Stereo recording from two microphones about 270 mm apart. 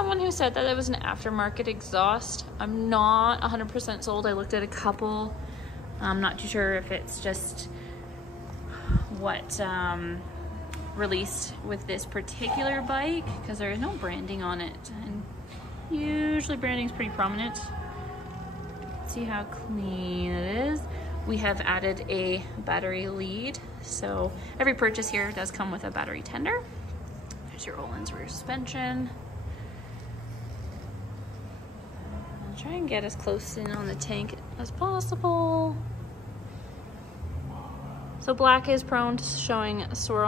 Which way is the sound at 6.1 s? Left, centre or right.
Centre.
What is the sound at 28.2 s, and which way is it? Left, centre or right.
A woman's voice, centre.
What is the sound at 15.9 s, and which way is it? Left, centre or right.
A woman's voice, centre.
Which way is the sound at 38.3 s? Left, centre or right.
Centre.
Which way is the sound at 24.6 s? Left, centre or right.
Centre.